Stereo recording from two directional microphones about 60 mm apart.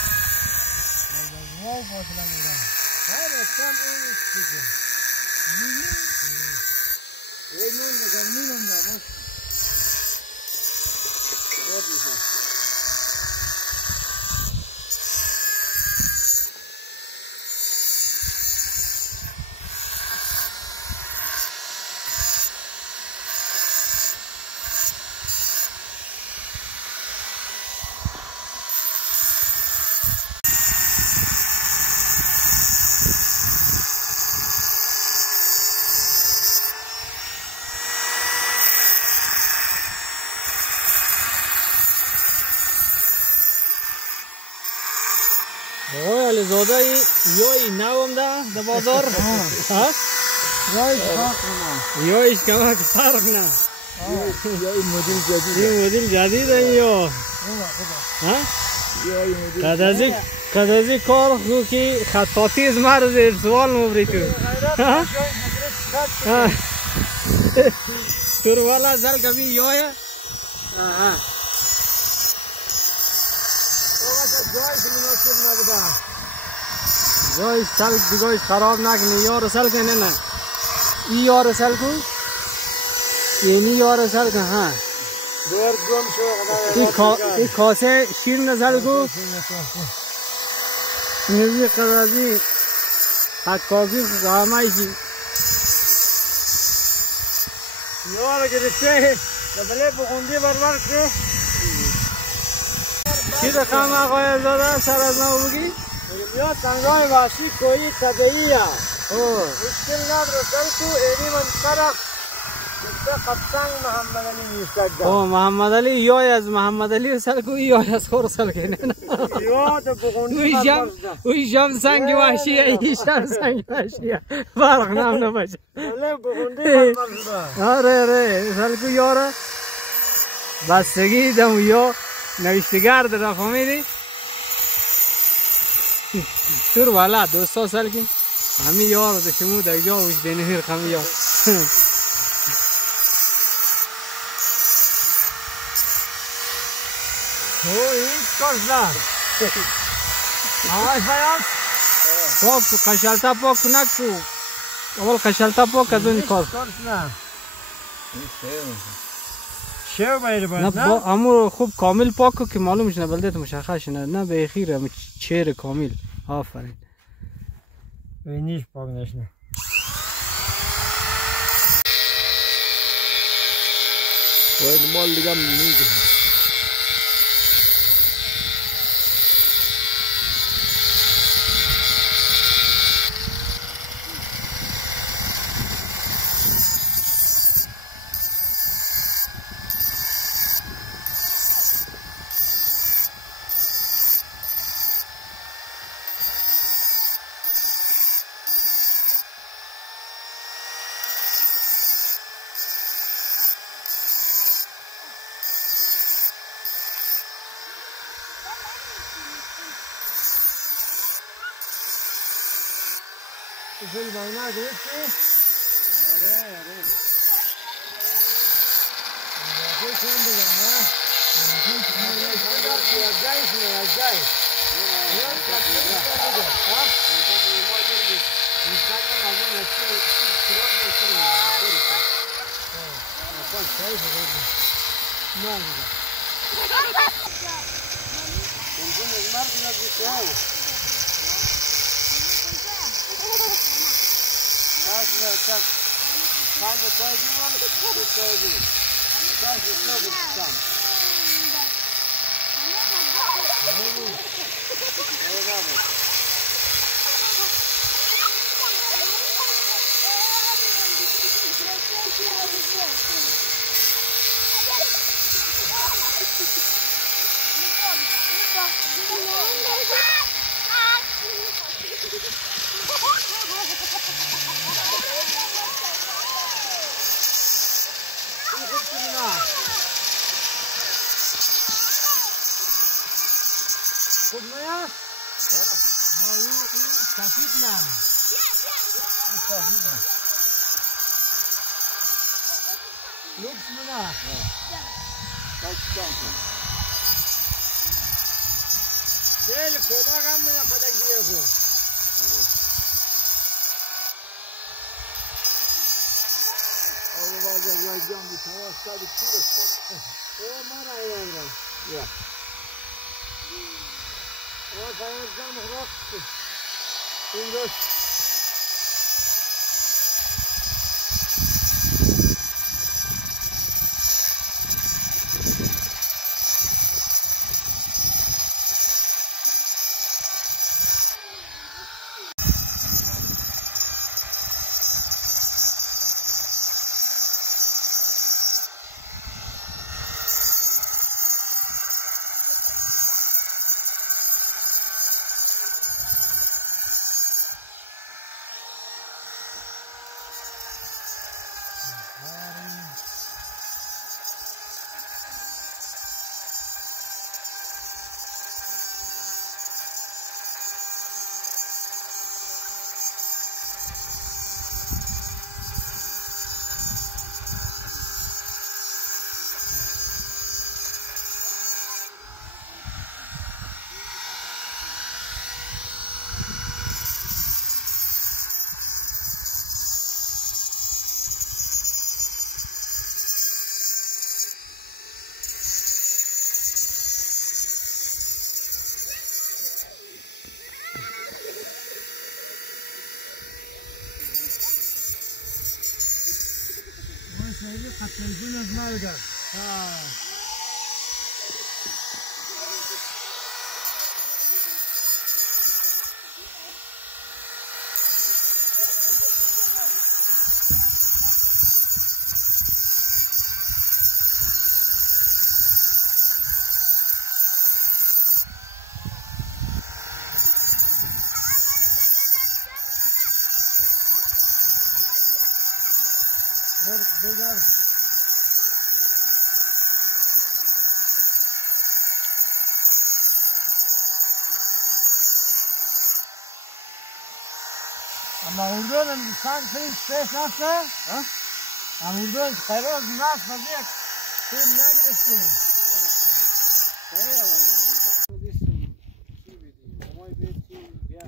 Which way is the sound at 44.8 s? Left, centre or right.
Centre.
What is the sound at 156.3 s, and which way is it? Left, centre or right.
Speech, left.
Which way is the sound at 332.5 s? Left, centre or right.
Right.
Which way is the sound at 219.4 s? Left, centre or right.
Right.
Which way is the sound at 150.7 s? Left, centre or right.
Left.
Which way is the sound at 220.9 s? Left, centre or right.
Right.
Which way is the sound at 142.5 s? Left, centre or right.
Left.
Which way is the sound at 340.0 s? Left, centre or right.
Right.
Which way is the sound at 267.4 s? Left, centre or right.
Right.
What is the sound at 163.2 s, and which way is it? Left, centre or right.
Speech, centre.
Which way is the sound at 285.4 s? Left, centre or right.
Right.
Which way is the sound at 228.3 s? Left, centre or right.
Right.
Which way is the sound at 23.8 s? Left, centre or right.
Centre.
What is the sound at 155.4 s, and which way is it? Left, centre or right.
Speech, centre.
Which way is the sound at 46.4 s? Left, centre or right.
Centre.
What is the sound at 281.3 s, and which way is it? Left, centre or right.
Music, right.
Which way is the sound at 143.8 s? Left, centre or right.
Centre.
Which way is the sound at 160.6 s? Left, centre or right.
Centre.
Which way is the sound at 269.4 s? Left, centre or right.
Right.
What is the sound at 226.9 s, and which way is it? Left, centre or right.
Dental drill, right.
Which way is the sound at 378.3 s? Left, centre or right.
Left.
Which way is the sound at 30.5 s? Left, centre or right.
Centre.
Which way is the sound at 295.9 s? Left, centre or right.
Right.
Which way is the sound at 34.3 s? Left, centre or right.
Centre.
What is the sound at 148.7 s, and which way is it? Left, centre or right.
Hair dryer, left.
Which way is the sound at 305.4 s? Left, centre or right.
Right.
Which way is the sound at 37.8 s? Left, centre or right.
Centre.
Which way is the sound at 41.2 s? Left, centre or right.
Centre.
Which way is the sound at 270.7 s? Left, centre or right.
Left.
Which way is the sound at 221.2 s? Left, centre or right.
Centre.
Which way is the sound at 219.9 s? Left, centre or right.
Centre.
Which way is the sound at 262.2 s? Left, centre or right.
Right.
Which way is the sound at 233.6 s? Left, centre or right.
Right.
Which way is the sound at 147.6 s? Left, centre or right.
Left.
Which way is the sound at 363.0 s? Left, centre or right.
Right.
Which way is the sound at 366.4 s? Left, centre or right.
Right.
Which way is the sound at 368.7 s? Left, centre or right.
Right.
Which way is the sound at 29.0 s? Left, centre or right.
Right.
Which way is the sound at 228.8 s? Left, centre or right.
Right.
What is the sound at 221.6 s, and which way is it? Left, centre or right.
Speech, right.